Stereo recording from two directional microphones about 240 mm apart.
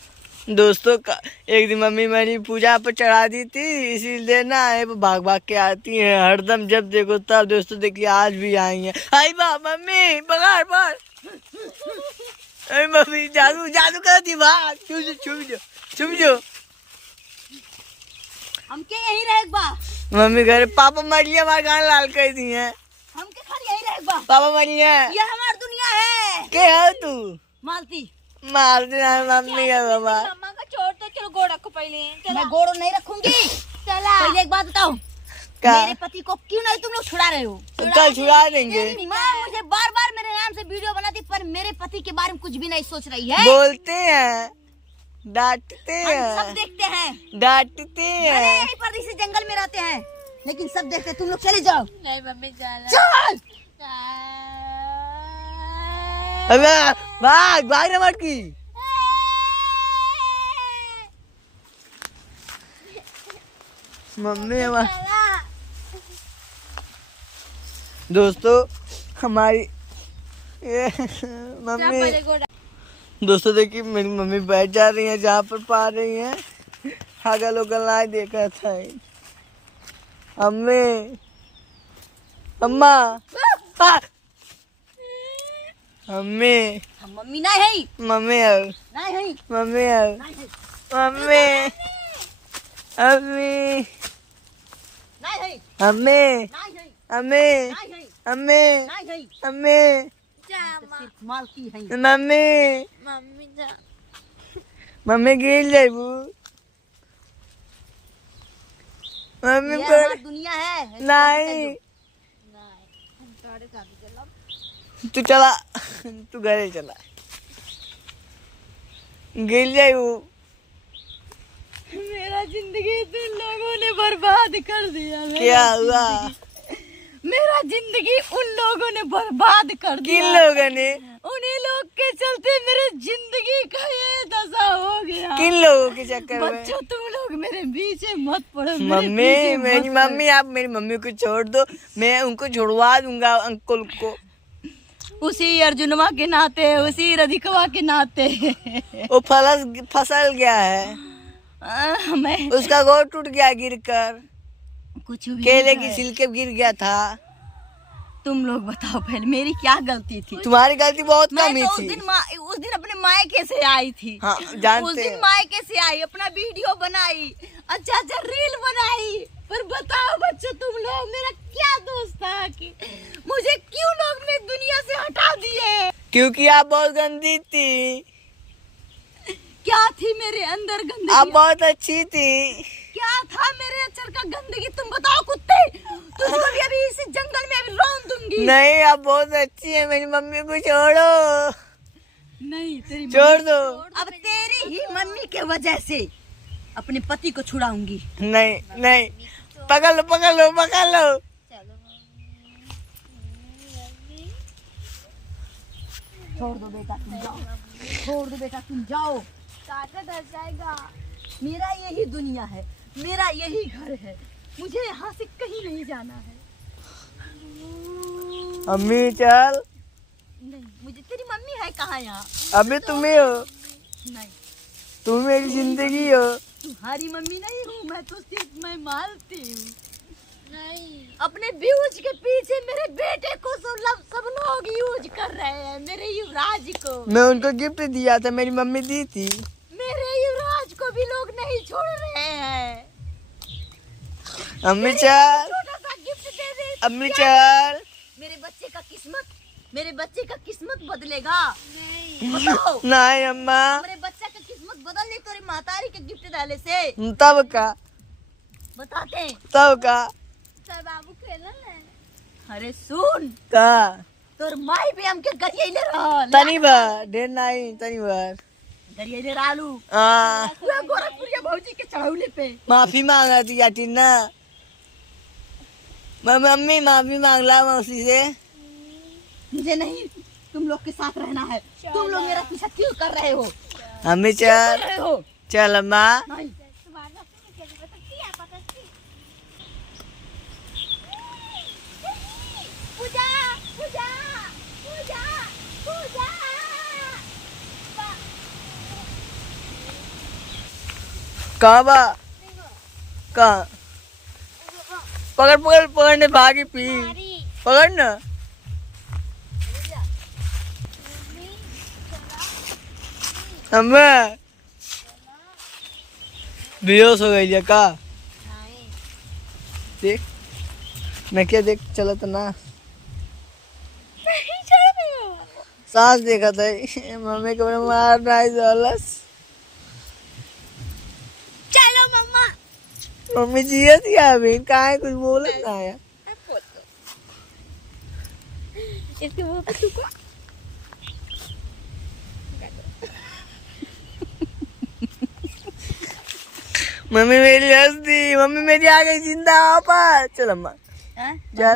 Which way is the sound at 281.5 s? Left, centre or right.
Right.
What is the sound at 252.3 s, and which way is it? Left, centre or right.
Speech, centre.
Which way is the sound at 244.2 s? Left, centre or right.
Centre.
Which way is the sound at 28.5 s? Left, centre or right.
Centre.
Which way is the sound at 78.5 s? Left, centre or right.
Centre.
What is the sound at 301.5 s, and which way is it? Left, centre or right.
Speech, centre.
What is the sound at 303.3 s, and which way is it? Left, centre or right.
Speech, centre.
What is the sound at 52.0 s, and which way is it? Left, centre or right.
Speech, centre.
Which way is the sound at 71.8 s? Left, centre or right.
Right.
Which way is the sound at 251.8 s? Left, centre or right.
Centre.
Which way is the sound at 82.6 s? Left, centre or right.
Centre.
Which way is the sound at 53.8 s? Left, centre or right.
Centre.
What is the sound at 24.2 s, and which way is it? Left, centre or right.
Speech, right.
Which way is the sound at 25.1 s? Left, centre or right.
Centre.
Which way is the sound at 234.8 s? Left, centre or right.
Centre.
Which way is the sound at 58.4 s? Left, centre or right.
Centre.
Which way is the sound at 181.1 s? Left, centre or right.
Centre.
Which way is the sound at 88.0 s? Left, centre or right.
Centre.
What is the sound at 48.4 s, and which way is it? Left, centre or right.
Speech, centre.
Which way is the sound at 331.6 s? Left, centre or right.
Left.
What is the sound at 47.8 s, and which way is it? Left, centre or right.
Speech, right.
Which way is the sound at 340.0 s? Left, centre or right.
Left.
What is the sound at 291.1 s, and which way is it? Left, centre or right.
Frog, centre.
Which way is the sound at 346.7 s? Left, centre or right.
Centre.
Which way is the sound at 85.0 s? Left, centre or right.
Right.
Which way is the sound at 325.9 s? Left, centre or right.
Centre.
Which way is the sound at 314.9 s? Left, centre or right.
Centre.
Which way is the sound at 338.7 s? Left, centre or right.
Left.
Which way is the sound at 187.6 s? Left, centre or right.
Centre.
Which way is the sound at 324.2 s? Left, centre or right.
Left.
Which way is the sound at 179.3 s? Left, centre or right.
Centre.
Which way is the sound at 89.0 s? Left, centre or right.
Centre.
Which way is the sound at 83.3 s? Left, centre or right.
Centre.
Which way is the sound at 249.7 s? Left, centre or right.
Centre.